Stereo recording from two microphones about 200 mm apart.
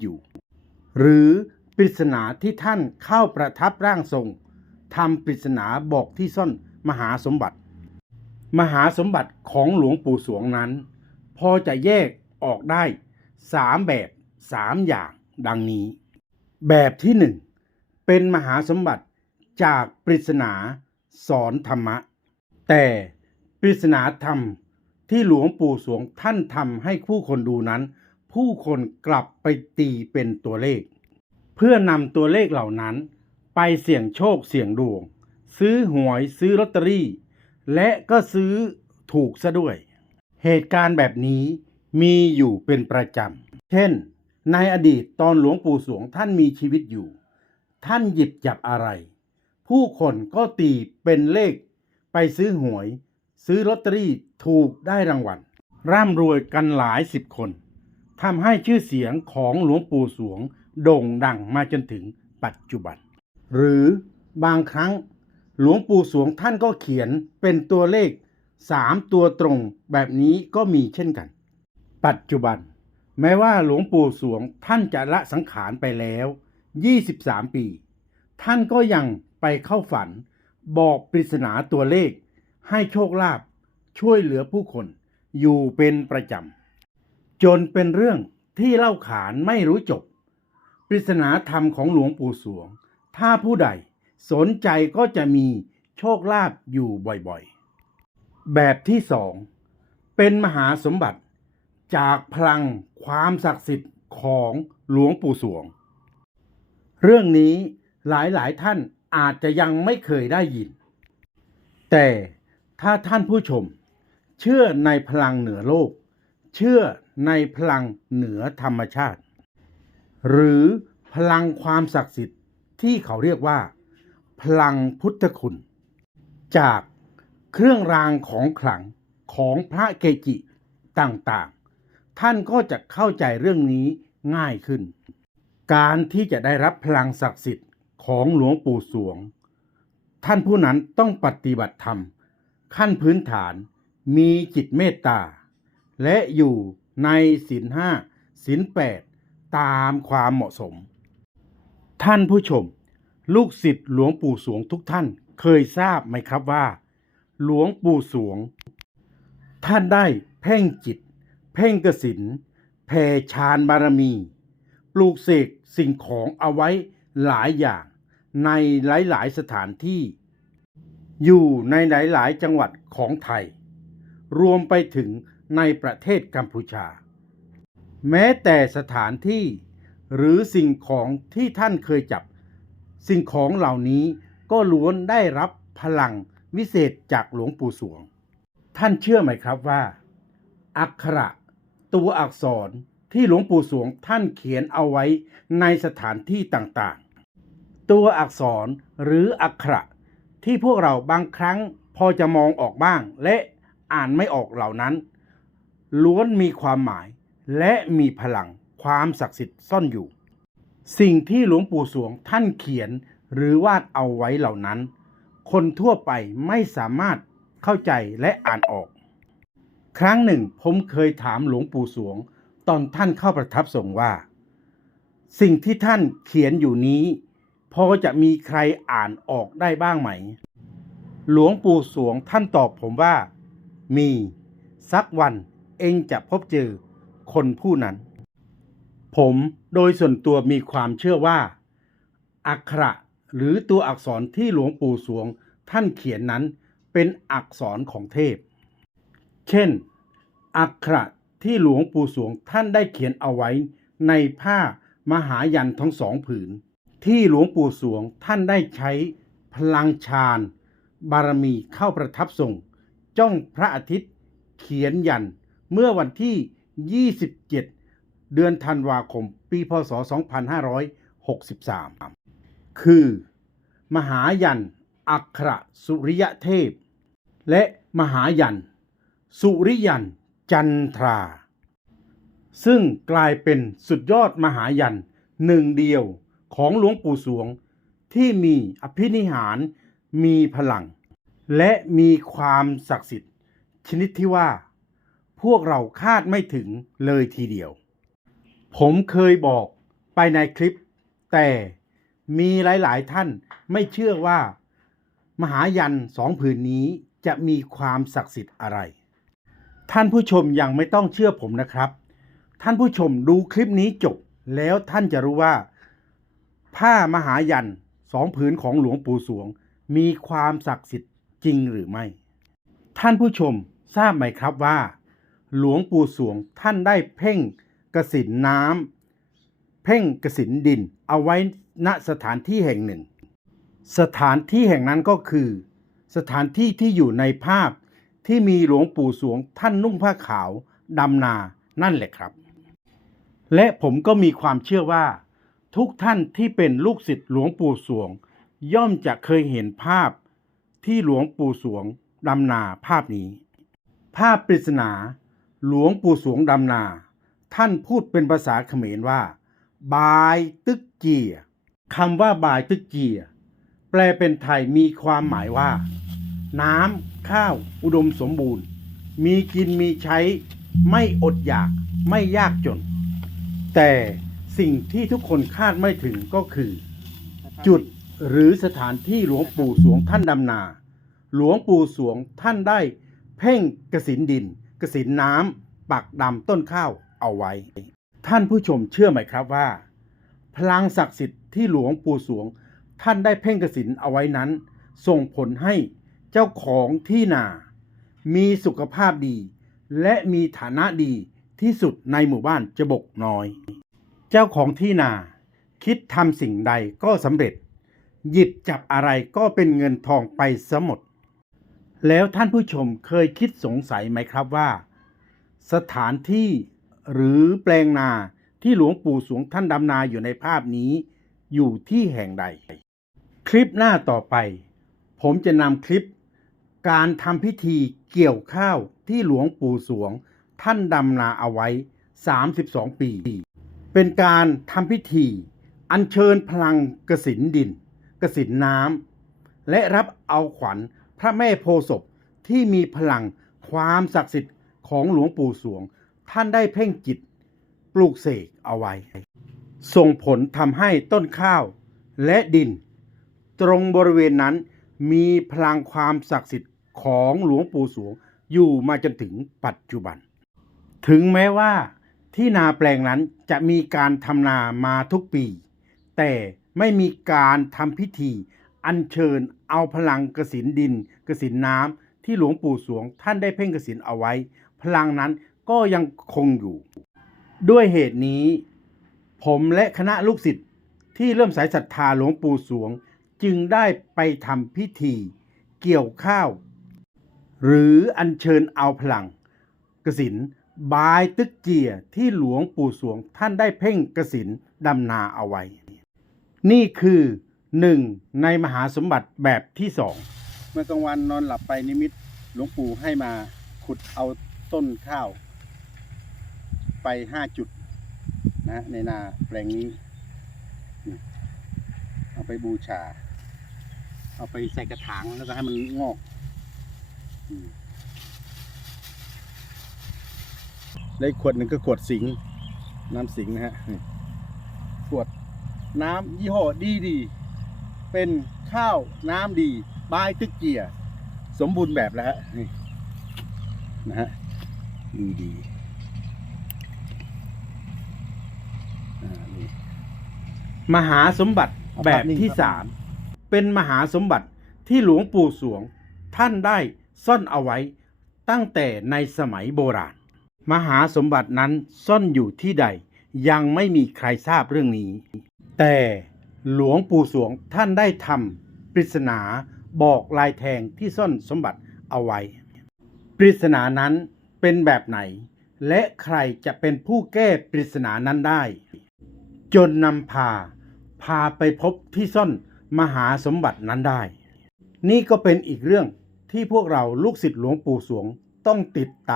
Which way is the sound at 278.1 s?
20° left (ahead or behind).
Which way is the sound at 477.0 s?
25° left (ahead or behind).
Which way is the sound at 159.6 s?
20° left (ahead or behind).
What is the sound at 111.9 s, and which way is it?
Speech, 20° left (ahead or behind).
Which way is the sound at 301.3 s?
20° left (ahead or behind).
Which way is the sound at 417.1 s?
10° left (ahead or behind).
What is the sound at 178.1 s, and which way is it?
Speech, 20° left (ahead or behind).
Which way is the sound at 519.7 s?
5° left (ahead or behind).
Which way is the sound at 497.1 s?
5° left (ahead or behind).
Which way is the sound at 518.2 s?
Centre (ahead or behind).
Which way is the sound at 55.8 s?
10° left (ahead or behind).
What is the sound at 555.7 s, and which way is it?
Speech, 15° left (ahead or behind).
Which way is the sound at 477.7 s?
10° left (ahead or behind).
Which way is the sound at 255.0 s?
15° left (ahead or behind).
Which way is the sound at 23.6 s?
15° left (ahead or behind).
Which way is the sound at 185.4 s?
20° left (ahead or behind).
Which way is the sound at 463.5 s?
15° left (ahead or behind).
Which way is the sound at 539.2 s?
25° right (ahead or behind).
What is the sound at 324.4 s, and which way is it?
Speech, 10° left (ahead or behind).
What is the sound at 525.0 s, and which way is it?
Speech, 10° right (ahead or behind).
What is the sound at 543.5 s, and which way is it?
Speech, 15° left (ahead or behind).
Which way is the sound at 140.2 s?
20° left (ahead or behind).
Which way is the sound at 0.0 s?
20° left (ahead or behind).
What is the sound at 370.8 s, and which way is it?
Speech, 15° left (ahead or behind).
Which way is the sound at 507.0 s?
Centre (ahead or behind).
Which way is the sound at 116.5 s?
15° left (ahead or behind).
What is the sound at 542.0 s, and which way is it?
Speech, 25° right (ahead or behind).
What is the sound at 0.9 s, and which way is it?
Speech, 15° left (ahead or behind).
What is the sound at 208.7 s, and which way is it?
Speech, 10° left (ahead or behind).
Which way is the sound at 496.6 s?
5° left (ahead or behind).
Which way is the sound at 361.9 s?
10° left (ahead or behind).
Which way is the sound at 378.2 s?
15° left (ahead or behind).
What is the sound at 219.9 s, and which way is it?
Speech, 15° left (ahead or behind).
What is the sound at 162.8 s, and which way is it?
Speech, 20° left (ahead or behind).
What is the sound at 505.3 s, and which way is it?
Vehicle, 55° right (ahead or behind).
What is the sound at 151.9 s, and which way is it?
Speech, 5° left (ahead or behind).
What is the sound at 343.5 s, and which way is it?
Speech, 5° left (ahead or behind).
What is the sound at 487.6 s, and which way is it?
Speech, 10° left (ahead or behind).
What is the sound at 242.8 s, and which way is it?
Speech, 15° left (ahead or behind).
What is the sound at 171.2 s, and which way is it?
Speech, 15° left (ahead or behind).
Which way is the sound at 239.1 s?
15° left (ahead or behind).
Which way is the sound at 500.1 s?
Centre (ahead or behind).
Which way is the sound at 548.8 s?
15° left (ahead or behind).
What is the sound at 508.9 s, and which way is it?
A man's voice, 5° right (ahead or behind).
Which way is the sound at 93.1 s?
20° left (ahead or behind).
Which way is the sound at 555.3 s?
Centre (ahead or behind).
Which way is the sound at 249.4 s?
10° left (ahead or behind).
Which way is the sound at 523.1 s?
10° right (ahead or behind).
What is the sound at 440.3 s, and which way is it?
Speech, 20° left (ahead or behind).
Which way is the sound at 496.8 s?
10° right (ahead or behind).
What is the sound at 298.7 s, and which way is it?
Speech, centre (ahead or behind).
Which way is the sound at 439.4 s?
25° left (ahead or behind).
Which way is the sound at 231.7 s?
5° left (ahead or behind).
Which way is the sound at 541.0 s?
15° left (ahead or behind).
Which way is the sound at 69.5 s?
20° left (ahead or behind).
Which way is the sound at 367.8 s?
10° left (ahead or behind).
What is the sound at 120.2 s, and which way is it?
Speech, 20° left (ahead or behind).